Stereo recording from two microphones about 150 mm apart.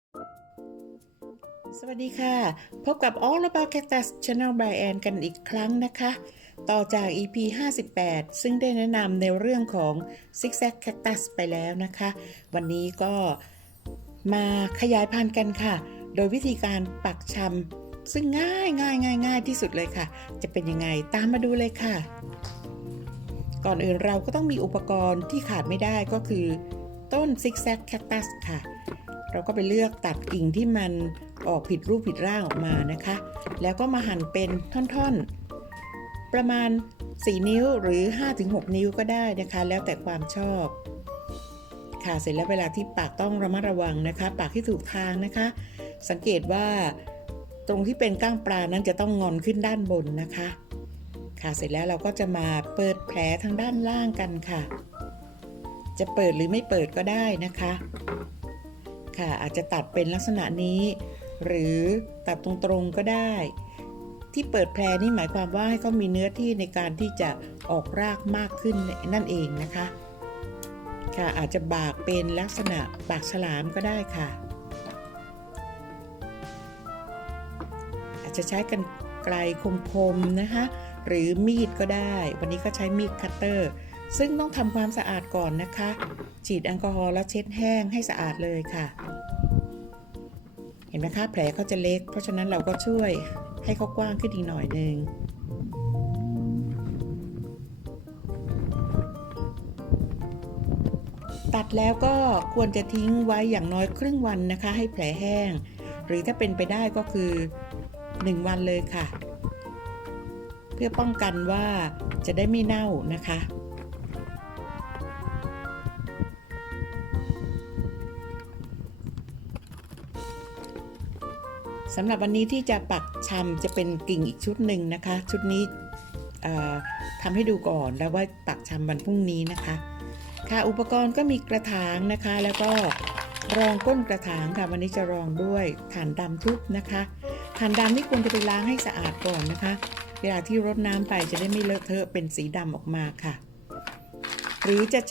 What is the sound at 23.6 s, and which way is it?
Speech, 55° right (ahead or behind).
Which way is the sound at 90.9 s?
55° right (ahead or behind).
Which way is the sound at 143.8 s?
25° left (ahead or behind).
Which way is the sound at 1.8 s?
55° right (ahead or behind).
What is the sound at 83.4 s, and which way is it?
A woman's voice, 55° right (ahead or behind).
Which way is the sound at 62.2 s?
55° right (ahead or behind).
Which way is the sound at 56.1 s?
60° right (ahead or behind).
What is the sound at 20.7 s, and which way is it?
Speech, 60° right (ahead or behind).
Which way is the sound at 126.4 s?
55° right (ahead or behind).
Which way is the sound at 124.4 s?
55° right (ahead or behind).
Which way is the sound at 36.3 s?
55° right (ahead or behind).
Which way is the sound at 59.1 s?
55° right (ahead or behind).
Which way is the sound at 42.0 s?
55° right (ahead or behind).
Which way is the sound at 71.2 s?
55° right (ahead or behind).